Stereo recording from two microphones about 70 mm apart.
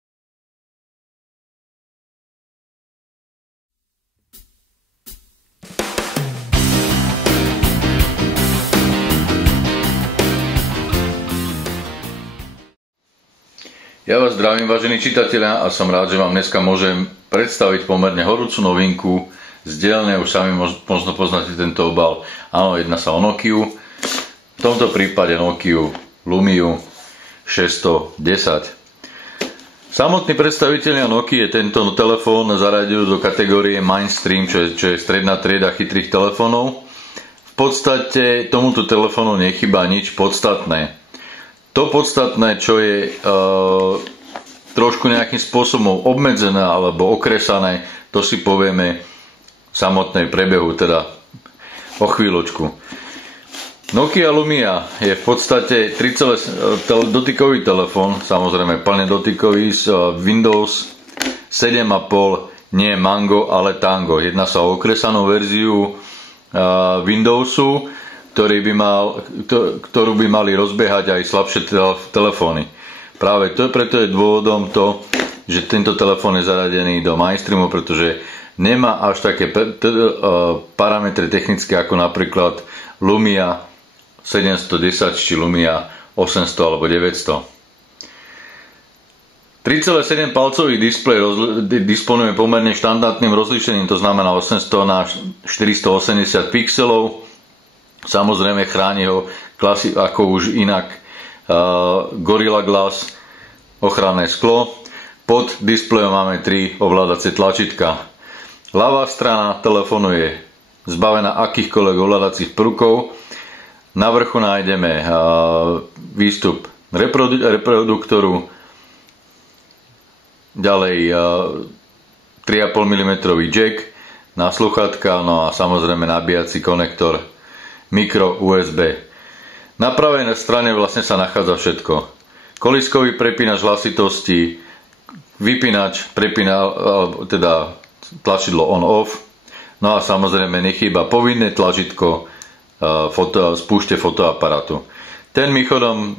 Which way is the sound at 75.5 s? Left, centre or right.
Right.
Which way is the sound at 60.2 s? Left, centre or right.
Right.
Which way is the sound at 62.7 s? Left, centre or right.
Right.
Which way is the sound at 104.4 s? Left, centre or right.
Right.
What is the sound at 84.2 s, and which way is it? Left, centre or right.
Speech, right.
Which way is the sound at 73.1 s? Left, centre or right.
Right.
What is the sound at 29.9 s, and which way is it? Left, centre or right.
Speech, right.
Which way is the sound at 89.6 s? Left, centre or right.
Right.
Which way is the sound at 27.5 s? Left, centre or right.
Right.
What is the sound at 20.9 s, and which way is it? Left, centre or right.
Speech, right.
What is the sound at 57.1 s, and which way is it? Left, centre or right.
Speech, right.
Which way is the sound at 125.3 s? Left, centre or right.
Right.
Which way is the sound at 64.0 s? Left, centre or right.
Right.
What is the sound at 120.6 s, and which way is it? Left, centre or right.
Speech, right.